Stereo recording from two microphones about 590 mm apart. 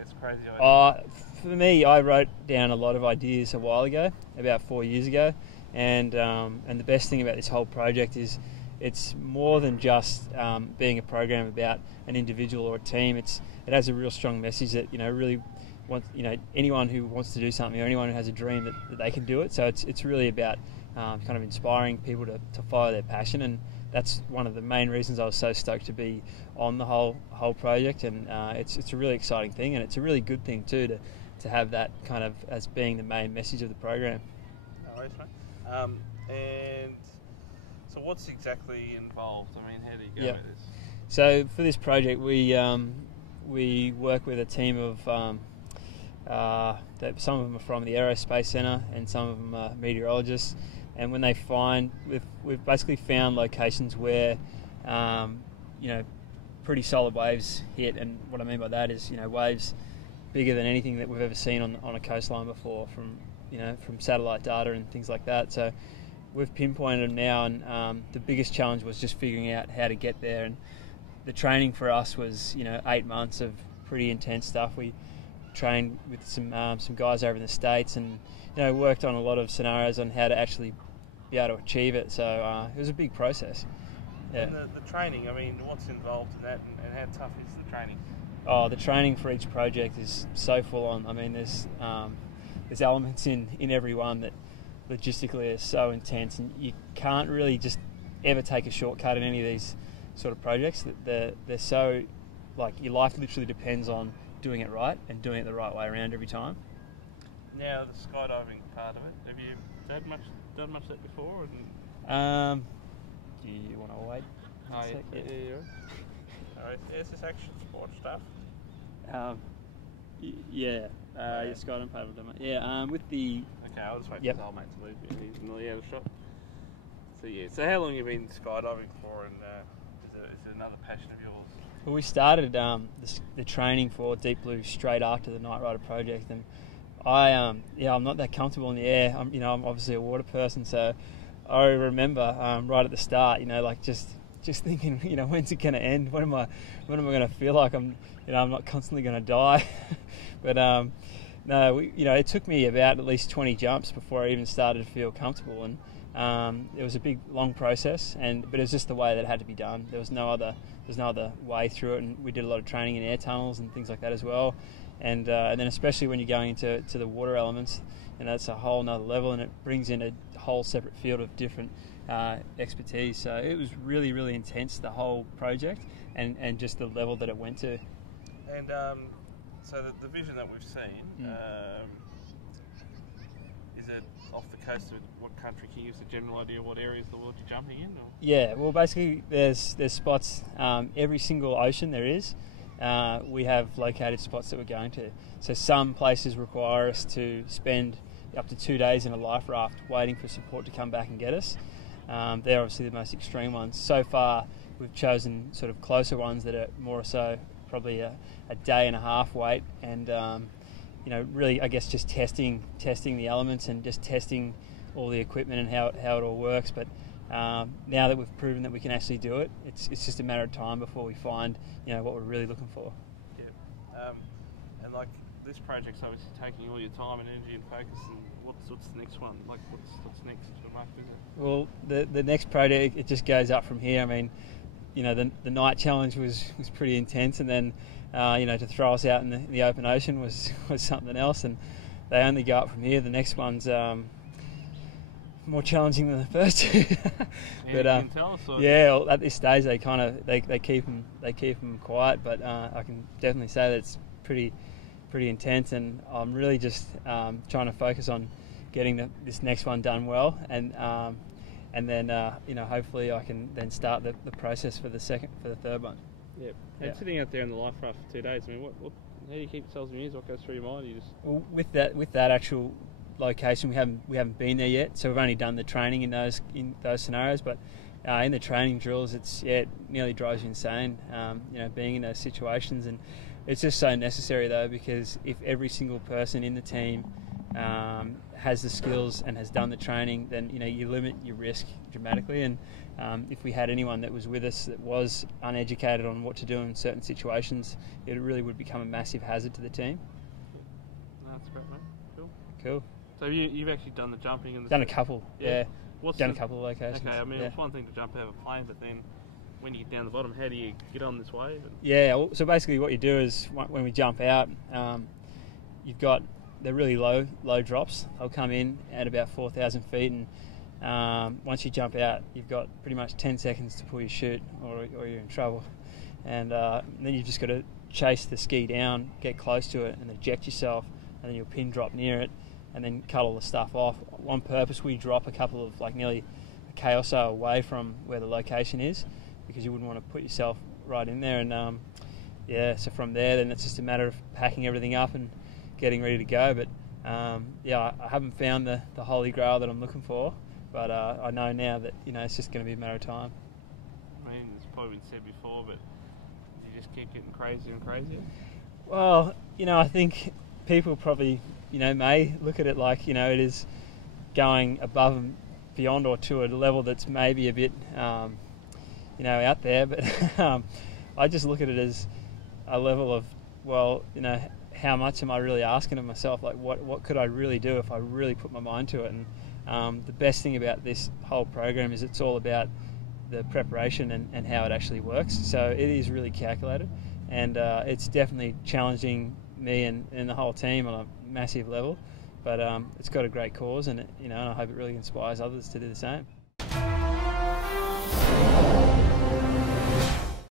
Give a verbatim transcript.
It's crazy idea. Uh, for me, I wrote down a lot of ideas a while ago, about four years ago, and um, and the best thing about this whole project is it's more than just um, being a program about an individual or a team. It's it has a real strong message that you know really wants you know anyone who wants to do something or anyone who has a dream that, that they can do it. So it's it's really about um, kind of inspiring people to, to follow their passion, and that's one of the main reasons I was so stoked to be on the whole whole project. And uh, it's it's a really exciting thing, and it's a really good thing too to to have that kind of as being the main message of the program. No worries, mate. Um, and so what's exactly involved? I mean, how do you go yeah. with this? So for this project, we um, we work with a team of um, uh, that some of them are from the Aerospace Centre and some of them are meteorologists. And when they find, we've, we've basically found locations where, um, you know, pretty solid waves hit. And what I mean by that is, you know, waves bigger than anything that we've ever seen on, on a coastline before from, you know, from satellite data and things like that. So we've pinpointed them now, and um, the biggest challenge was just figuring out how to get there. And the training for us was, you know, eight months of pretty intense stuff. We trained with some um, some guys over in the States, and you know, worked on a lot of scenarios on how to actually be able to achieve it. So uh, it was a big process. Yeah. And the, the training, I mean, what's involved in that, and, and how tough is the training? Oh, the training for each project is so full on. I mean, there's um, there's elements in, in every one that logistically are so intense, and you can't really just ever take a shortcut in any of these sort of projects. That they're, they're so, like, your life literally depends on doing it right and doing it the right way around every time. Now, the skydiving part of it, have you done much done much of that before? Or um, do you want to wait? Oh, yeah, yeah, yeah, yeah. Alright, is this action sport stuff? Um, y yeah, uh, yeah. Your skydiving part of it, yeah. Um, with the okay, I'll just wait yep. for his old mate to leave. He's nearly out of shot. So yeah, so how long have you been skydiving for, and uh, is, it, is it another passion of yours? Well, we started um, the, the training for Deep Blue straight after the Knight Rider project, and I um yeah I'm not that comfortable in the air. I'm you know I'm obviously a water person, so I remember um, right at the start, you know, like just just thinking, you know, when's it going to end? When am I when am I going to feel like I'm you know I'm not constantly going to die? But um no, we, you know, it took me about at least twenty jumps before I even started to feel comfortable, and um, it was a big long process, and but it was just the way that it had to be done. There was no other there's no other way through it, and we did a lot of training in air tunnels and things like that as well. And, uh, and then especially when you're going into to the water elements, and that's a whole nother level, and it brings in a whole separate field of different uh, expertise. So it was really, really intense, the whole project, and, and just the level that it went to. And um, so the, the vision that we've seen, mm. um, is it off the coast of what country? Can you give us a general idea of what areas of the world you're jumping in? Or? Yeah, well basically there's, there's spots, um, every single ocean there is. Uh, we have located spots that we're going to. So some places require us to spend up to two days in a life raft waiting for support to come back and get us. Um, they're obviously the most extreme ones. So far we've chosen sort of closer ones that are more so probably a, a day and a half wait, and um, you know, really I guess just testing testing the elements and just testing all the equipment and how, how it all works. But Um, now that we've proven that we can actually do it, it's it's just a matter of time before we find, you know, what we're really looking for. Yeah, um, and like this project's obviously taking all your time and energy and focus. And what's what's the next one? Like what's what's next for Mark Visit? Well, the the next project, it just goes up from here. I mean, you know, the the night challenge was, was pretty intense, and then uh, you know, to throw us out in the, in the open ocean was was something else, and they only go up from here. The next one's um, more challenging than the first two. but um, tell us, yeah, well, at this stage they kind of they, they keep them they keep them quiet, but uh, I can definitely say that it's pretty pretty intense, and I'm really just um, trying to focus on getting the, this next one done well, and um, and then uh, you know, hopefully I can then start the, the process for the second for the third one. Yep. And yeah. Sitting out there in the life raft for two days, I mean, what, what how do you keep yourselves amused? What goes through your mind? You just well, with that with that actual location, we haven't we haven't been there yet, so we've only done the training in those in those scenarios. But uh, in the training drills, it's yeah, it nearly drives you insane. Um, you know, being in those situations, and it's just so necessary though, because if every single person in the team um, has the skills and has done the training, then you know you limit your risk dramatically. And um, if we had anyone that was with us that was uneducated on what to do in certain situations, it really would become a massive hazard to the team. No, that's great, mate. Cool. Cool. So you, you've actually done the jumping and the done a couple, yeah. yeah. What's done the, a couple of locations. Okay, I mean yeah. It's one thing to jump out of a plane, but then when you get down the bottom, how do you get on this wave? And yeah, well, so basically what you do is when we jump out, um, you've got they're really low low drops. They'll come in at about four thousand feet, and um, once you jump out, you've got pretty much ten seconds to pull your chute, or, or you're in trouble. And uh, then you've just got to chase the ski down, get close to it, and eject yourself, and then you'll pin drop near it, and then cut all the stuff off. On purpose, we drop a couple of like nearly a K or so away from where the location is, because you wouldn't want to put yourself right in there. And um, yeah, so from there, then it's just a matter of packing everything up and getting ready to go. But um, yeah, I haven't found the, the holy grail that I'm looking for, but uh, I know now that, you know, it's just going to be a matter of time. I mean, it's probably been said before, but you just keep getting crazier and crazier? Well, you know, I think people probably, you know, may look at it like, you know, it is going above and beyond, or to a level that's maybe a bit, um, you know, out there. But um, I just look at it as a level of, well, you know, how much am I really asking of myself? Like, what what could I really do if I really put my mind to it? And um, the best thing about this whole program is it's all about the preparation and, and how it actually works. So it is really calculated, and uh, it's definitely challenging me and, and the whole team on a massive level. But um, it's got a great cause, and it, you know, and I hope it really inspires others to do the same.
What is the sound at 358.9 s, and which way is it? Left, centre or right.
Speech, left.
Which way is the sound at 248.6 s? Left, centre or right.
Left.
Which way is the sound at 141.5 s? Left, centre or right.
Left.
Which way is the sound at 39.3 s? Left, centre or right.
Right.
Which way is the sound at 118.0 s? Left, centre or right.
Right.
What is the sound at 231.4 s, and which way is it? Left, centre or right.
Speech, left.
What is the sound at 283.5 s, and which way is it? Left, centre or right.
Speech, left.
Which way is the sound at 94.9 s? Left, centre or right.
Left.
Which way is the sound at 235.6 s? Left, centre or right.
Left.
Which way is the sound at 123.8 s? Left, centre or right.
Right.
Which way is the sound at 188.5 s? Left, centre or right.
Left.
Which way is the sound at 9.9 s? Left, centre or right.
Left.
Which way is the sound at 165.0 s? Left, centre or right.
Left.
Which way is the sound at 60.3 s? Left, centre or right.
Left.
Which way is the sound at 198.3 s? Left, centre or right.
Left.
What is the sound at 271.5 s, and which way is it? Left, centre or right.
Speech, left.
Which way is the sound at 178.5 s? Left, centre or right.
Right.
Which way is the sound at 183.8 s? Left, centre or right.
Right.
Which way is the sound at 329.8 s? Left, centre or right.
Left.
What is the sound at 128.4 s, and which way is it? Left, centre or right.
Speech, right.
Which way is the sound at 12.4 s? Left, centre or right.
Left.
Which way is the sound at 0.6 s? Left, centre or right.
Left.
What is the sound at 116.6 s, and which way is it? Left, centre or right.
Speech, right.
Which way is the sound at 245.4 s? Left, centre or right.
Left.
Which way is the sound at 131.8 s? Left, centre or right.
Left.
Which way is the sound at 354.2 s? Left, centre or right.
Right.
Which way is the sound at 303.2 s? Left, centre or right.
Right.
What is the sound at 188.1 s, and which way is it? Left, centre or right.
Speech, left.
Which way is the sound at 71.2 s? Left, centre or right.
Left.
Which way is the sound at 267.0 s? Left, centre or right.
Centre.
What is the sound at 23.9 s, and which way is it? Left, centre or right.
Speech, left.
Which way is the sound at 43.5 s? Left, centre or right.
Left.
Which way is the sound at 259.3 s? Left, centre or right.
Left.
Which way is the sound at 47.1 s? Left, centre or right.
Left.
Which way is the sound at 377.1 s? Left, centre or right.
Left.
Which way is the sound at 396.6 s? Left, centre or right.
Centre.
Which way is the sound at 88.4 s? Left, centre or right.
Left.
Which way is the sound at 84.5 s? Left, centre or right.
Right.